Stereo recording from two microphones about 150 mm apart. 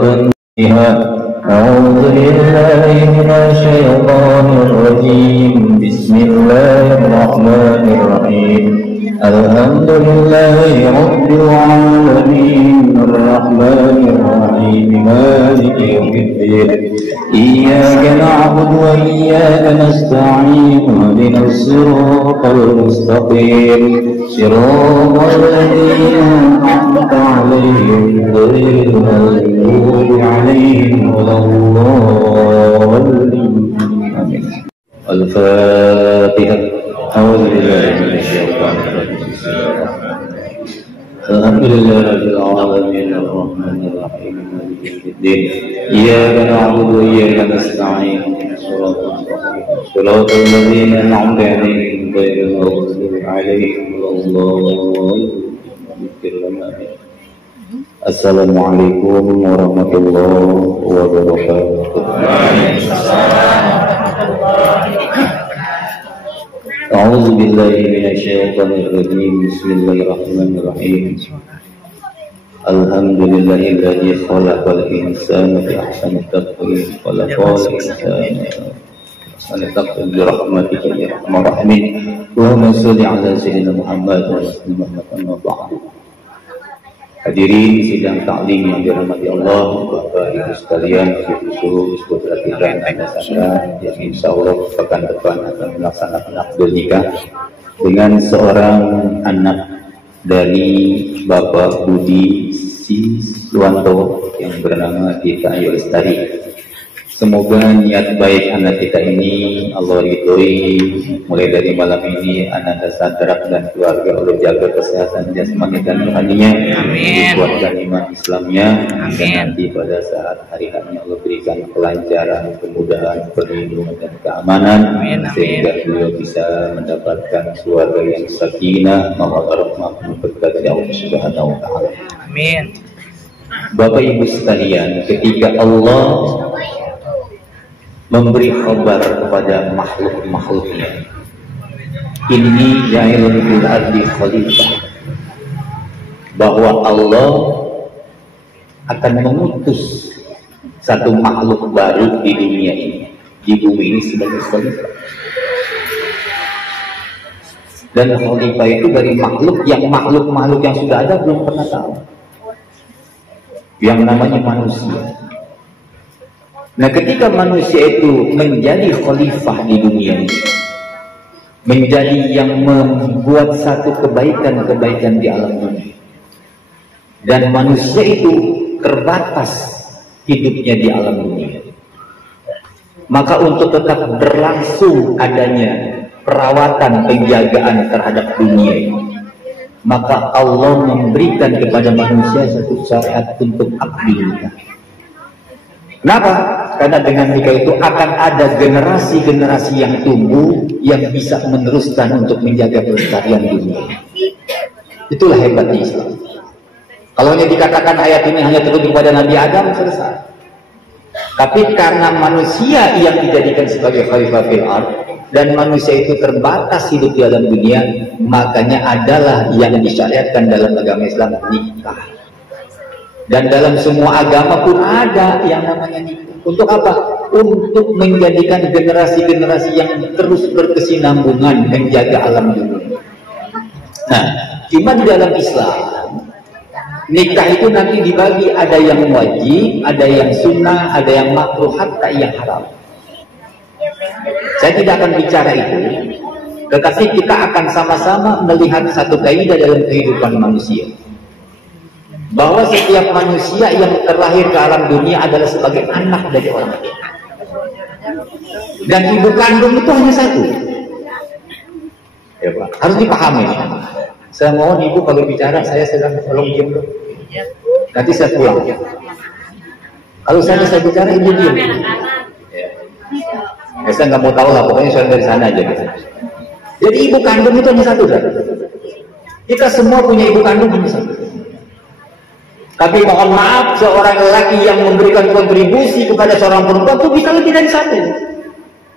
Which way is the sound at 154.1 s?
15° left (ahead or behind).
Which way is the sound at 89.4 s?
10° left (ahead or behind).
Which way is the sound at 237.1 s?
25° left (ahead or behind).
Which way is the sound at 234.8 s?
25° left (ahead or behind).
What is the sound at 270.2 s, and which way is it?
A man's voice, 25° left (ahead or behind).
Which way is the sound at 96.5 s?
10° left (ahead or behind).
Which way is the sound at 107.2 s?
15° left (ahead or behind).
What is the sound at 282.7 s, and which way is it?
A man's voice, 25° left (ahead or behind).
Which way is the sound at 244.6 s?
25° left (ahead or behind).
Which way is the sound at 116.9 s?
Centre (ahead or behind).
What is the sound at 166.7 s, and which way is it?
A man's voice, 15° left (ahead or behind).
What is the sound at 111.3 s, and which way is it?
A man's voice, 15° left (ahead or behind).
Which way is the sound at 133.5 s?
10° left (ahead or behind).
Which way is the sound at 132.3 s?
Centre (ahead or behind).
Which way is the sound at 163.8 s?
10° left (ahead or behind).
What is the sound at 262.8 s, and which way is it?
A man's voice, 25° left (ahead or behind).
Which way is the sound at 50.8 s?
15° left (ahead or behind).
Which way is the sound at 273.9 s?
25° left (ahead or behind).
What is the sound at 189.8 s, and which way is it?
A man's voice, 15° left (ahead or behind).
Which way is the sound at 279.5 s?
25° left (ahead or behind).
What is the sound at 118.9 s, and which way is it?
A man's voice, centre (ahead or behind).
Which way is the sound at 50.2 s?
Centre (ahead or behind).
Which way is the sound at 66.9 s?
15° left (ahead or behind).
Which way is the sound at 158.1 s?
10° left (ahead or behind).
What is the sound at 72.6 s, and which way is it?
A man's voice, 15° left (ahead or behind).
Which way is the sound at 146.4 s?
15° left (ahead or behind).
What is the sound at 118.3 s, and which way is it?
A man's voice, 15° left (ahead or behind).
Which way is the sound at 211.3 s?
25° left (ahead or behind).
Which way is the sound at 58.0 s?
10° left (ahead or behind).